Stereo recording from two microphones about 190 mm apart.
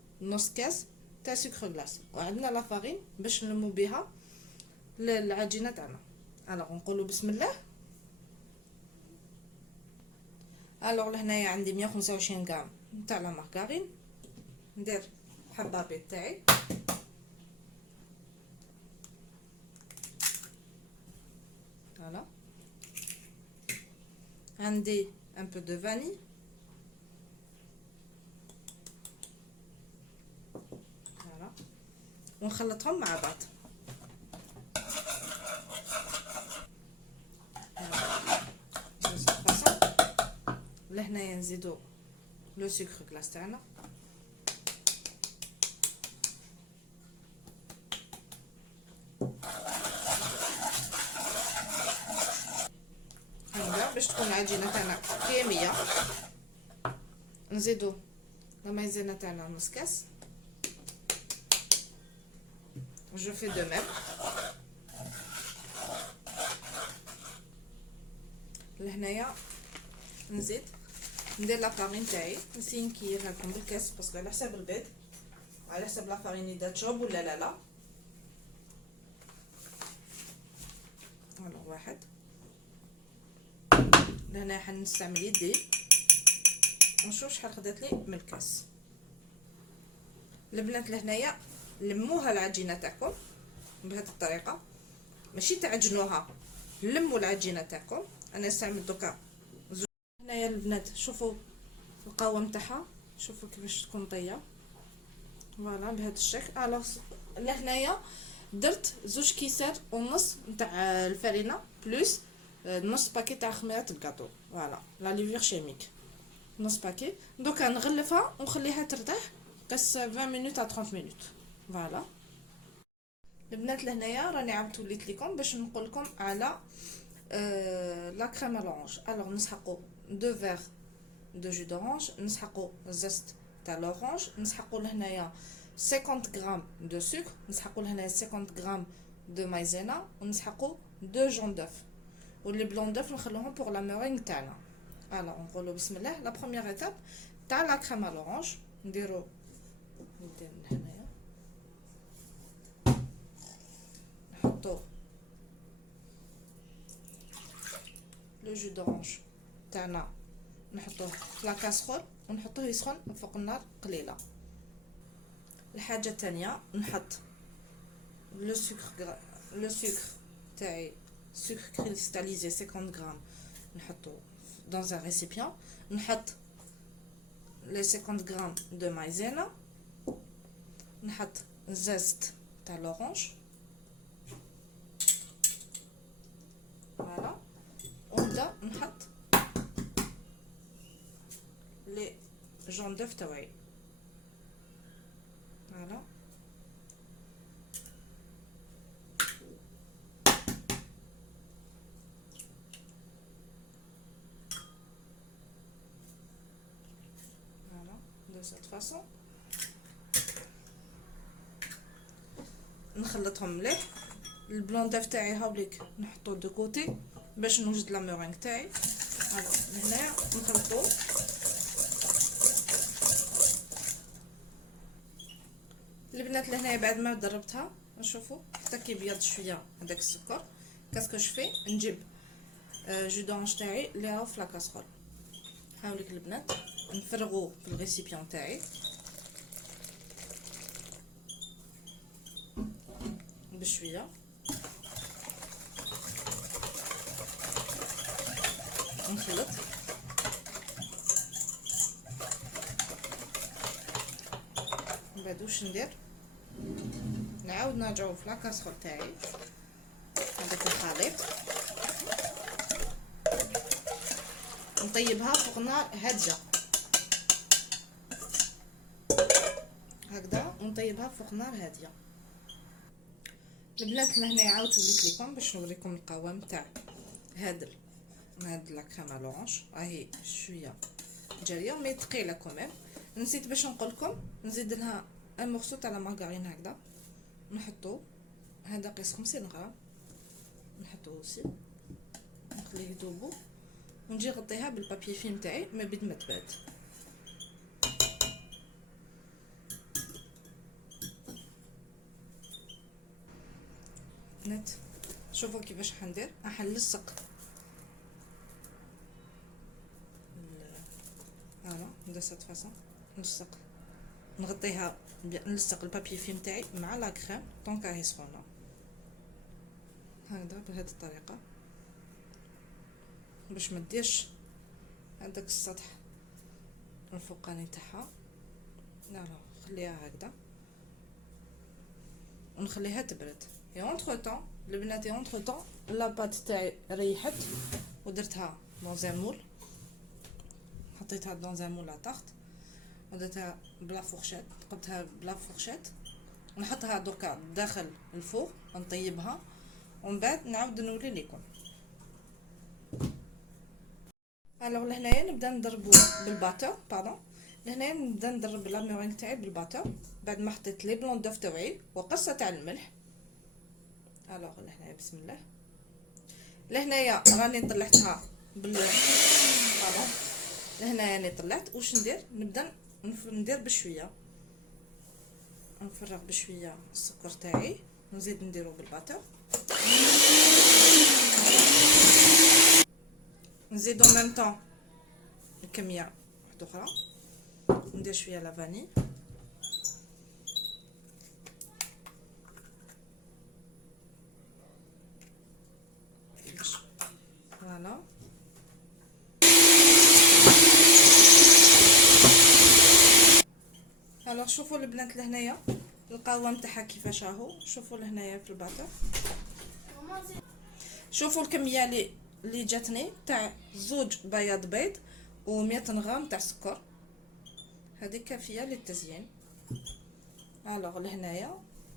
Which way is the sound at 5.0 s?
50° left (ahead or behind).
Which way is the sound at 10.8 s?
35° left (ahead or behind).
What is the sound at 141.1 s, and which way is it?
A woman's voice, 50° left (ahead or behind).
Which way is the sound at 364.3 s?
40° left (ahead or behind).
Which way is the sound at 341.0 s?
35° left (ahead or behind).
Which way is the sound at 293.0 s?
50° left (ahead or behind).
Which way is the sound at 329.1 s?
45° left (ahead or behind).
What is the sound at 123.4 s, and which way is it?
A woman's voice, 45° left (ahead or behind).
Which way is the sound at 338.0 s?
40° left (ahead or behind).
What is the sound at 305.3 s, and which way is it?
Speech, 40° left (ahead or behind).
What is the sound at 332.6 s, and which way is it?
Speech, 45° left (ahead or behind).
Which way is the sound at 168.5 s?
45° left (ahead or behind).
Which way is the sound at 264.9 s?
40° left (ahead or behind).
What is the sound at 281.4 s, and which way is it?
A woman's voice, 50° left (ahead or behind).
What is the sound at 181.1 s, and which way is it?
Speech, 50° left (ahead or behind).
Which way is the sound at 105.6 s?
40° left (ahead or behind).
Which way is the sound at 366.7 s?
40° left (ahead or behind).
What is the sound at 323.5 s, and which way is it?
Speech, 45° left (ahead or behind).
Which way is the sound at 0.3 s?
45° left (ahead or behind).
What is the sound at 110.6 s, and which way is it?
Speech, 40° left (ahead or behind).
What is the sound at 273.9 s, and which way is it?
A woman's voice, 45° left (ahead or behind).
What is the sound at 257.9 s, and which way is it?
A woman's voice, 50° left (ahead or behind).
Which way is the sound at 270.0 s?
40° left (ahead or behind).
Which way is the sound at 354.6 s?
45° left (ahead or behind).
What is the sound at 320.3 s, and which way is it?
Speech, 45° left (ahead or behind).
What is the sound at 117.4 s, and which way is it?
Speech, 40° left (ahead or behind).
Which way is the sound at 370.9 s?
50° left (ahead or behind).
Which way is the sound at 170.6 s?
55° left (ahead or behind).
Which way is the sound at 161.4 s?
50° left (ahead or behind).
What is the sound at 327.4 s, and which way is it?
Speech, 50° left (ahead or behind).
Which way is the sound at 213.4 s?
50° left (ahead or behind).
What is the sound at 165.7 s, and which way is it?
Speech, 45° left (ahead or behind).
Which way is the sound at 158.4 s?
45° left (ahead or behind).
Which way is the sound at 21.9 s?
40° left (ahead or behind).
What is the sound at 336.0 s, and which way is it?
Speech, 20° left (ahead or behind).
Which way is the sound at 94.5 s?
55° left (ahead or behind).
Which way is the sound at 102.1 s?
35° left (ahead or behind).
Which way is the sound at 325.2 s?
50° left (ahead or behind).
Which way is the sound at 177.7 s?
45° left (ahead or behind).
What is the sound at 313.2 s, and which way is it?
Speech, 45° left (ahead or behind).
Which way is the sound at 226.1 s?
40° left (ahead or behind).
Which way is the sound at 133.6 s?
50° left (ahead or behind).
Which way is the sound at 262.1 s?
10° left (ahead or behind).